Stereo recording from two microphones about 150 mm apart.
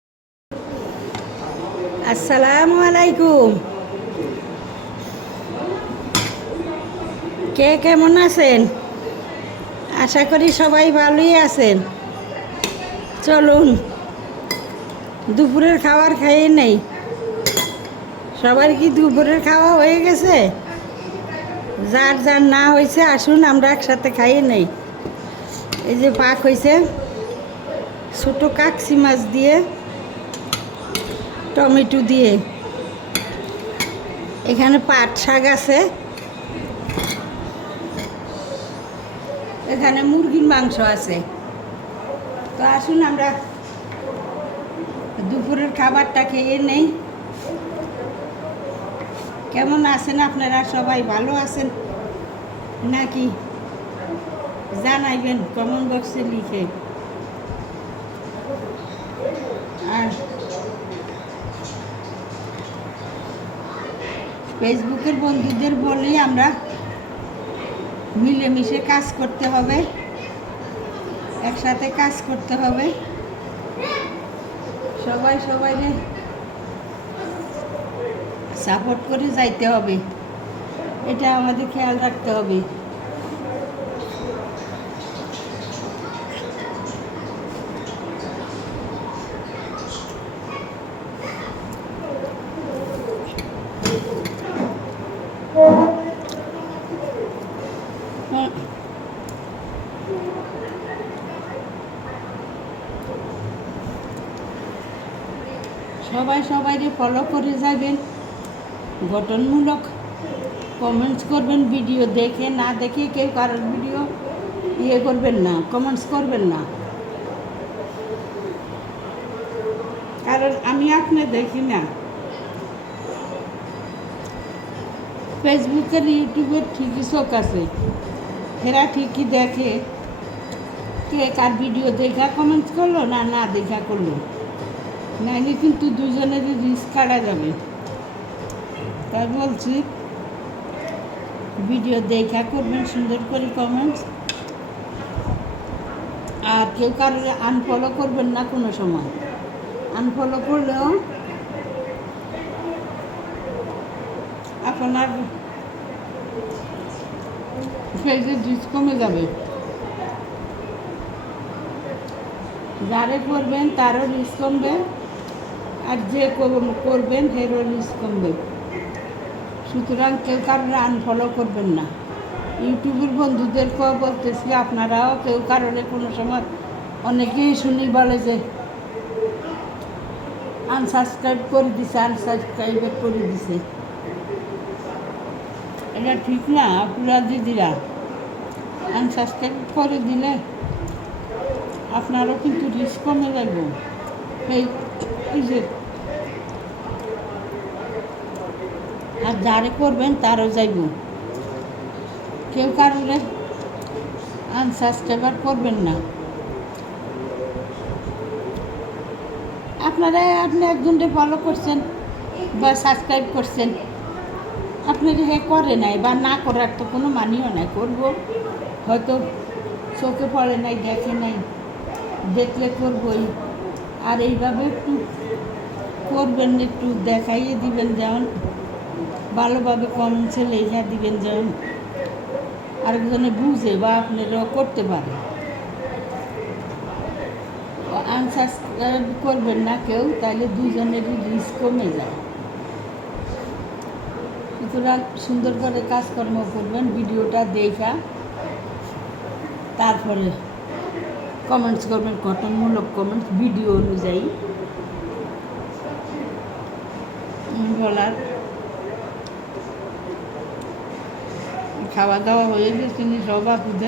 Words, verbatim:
আসসালামু আলাইকুম। কে কেমন আছেন? আশা করি সবাই ভালোই আছেন। চলুন দুপুরের খাবার খেয়ে নেই। সবার কি দুপুরের খাওয়া হয়ে গেছে? যার যার না হয়েছে আসুন আমরা একসাথে খাইয়ে নেই। এই যে পাক হয়েছে ছোটো কাকসি মাছ দিয়ে টমেটো দিয়ে। এখানে পাট শাক আছে, এখানে মুরগির মাংস আছে। তো আসুন আমরা দুপুরের খাবারটা খেয়ে নেই। কেমন আছেন আপনারা? সবাই ভালো আছেন নাকি? জানাইবেন কমেন্ট বক্সে লিখে। আর ফেসবুকের বন্ধুদের বলি আমরা মিলেমিশে কাজ করতে হবে, একসাথে কাজ করতে হবে। সবাই সবাইকে সাপোর্ট করে যাইতে হবে, এটা আমাদের খেয়াল রাখতে হবে। সবাই সবাইকে ফলো করে যাবেন, গঠনমূলক কমেন্টস করবেন। ভিডিও দেখে না দেখে কেউ কারোর ভিডিও ইয়ে করবেন না, কমেন্টস করবেন না। কারণ আমি আপনি দেখি না। ফেসবুকের ইউটিউবের ঠিকই চোখ আছে, এরা ঠিকই দেখে কে কার ভিডিও দেখা কমেন্টস করলো না না দেখা করলো, নাইলে কিন্তু দুজনেরই রিস্ক কাটা যাবে। তাই বলছি ভিডিও দেখা করবেন সুন্দর করে কমেন্টস, আর কেউ কারোর আনফলো করবেন না কোনো সময়। আনফলো করলেও আপনার ফেসের রিস্ক কমে যাবে। যারে করবেন তারও রিস্ক কমবে, আর যে করবেন হেরও রিস্ক কমবে। সুতরাং কেউ কারোর আনফলো করবেন না। ইউটিউবের বন্ধুদেরকেও বলতেছি আপনারাও কেউ কারণে কোনো সময় অনেকেই শুনি বলে যে আনসাবস্ক্রাইব করে দিছে, আনসাবস্ক্রাইব করে দিছে। এটা ঠিক না। আপনারা দিদিরা আনসাবস্ক্রাইব করে দিলে আপনারও কিন্তু রিস্ক কমে যাবে। এই যে আর যারে করবেন তারও যাইব। কেউ কারণে আনসাবস্ক্রাইব করবেন না। আপনারা আপনি একজনকে ফলো করছেন বা সাবস্ক্রাইব করছেন, আপনি হে করে নাই বা না করার তো কোনো মানিও নাই। করবো হয়তো চোখে পড়ে নাই, দেখে নাই, দেখলে করবই। আর এইভাবে একটু করবেন, একটু দেখাইয়ে দিবেন, যেমন ভালোভাবে কমেন্টসে লেখা দিবেন, যেমন আরেকজনে বুঝে বা আপনারাও করতে পারে। আনসাবস্ক্রাইব করবেন না কেউ, তাহলে দুজনেরই রিস্ক কমে যায়। সুতরাং সুন্দর করে কাজকর্ম করবেন, ভিডিওটা দেখা তারপরে কমেন্টস করবেন, গঠনমূলক কমেন্টস ভিডিও অনুযায়ী বলার। খাওয়া দাওয়া হয়ে গেছে সব আপনাদের।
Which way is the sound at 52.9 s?
60° right (ahead or behind).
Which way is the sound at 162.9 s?
30° right (ahead or behind).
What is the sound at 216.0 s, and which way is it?
A woman's voice, 35° right (ahead or behind).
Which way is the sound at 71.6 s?
60° right (ahead or behind).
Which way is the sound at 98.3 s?
50° right (ahead or behind).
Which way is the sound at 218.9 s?
40° right (ahead or behind).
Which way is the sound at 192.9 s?
40° right (ahead or behind).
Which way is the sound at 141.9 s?
45° right (ahead or behind).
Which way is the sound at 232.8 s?
40° right (ahead or behind).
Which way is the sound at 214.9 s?
35° right (ahead or behind).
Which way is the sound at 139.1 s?
45° right (ahead or behind).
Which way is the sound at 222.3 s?
35° right (ahead or behind).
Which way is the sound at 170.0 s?
35° right (ahead or behind).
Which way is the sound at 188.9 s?
40° right (ahead or behind).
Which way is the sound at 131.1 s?
35° right (ahead or behind).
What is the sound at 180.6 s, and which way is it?
A woman's voice, 30° right (ahead or behind).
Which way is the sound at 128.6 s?
40° right (ahead or behind).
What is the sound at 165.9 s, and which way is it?
A woman's voice, 30° right (ahead or behind).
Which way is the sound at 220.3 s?
35° right (ahead or behind).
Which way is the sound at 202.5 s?
40° right (ahead or behind).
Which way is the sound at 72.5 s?
65° right (ahead or behind).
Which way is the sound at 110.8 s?
35° right (ahead or behind).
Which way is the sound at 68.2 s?
60° right (ahead or behind).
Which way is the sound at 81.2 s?
50° right (ahead or behind).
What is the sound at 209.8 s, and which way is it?
A woman's voice, 35° right (ahead or behind).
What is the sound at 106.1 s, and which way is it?
A woman's voice, 35° right (ahead or behind).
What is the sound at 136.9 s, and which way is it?
A woman's voice, 40° right (ahead or behind).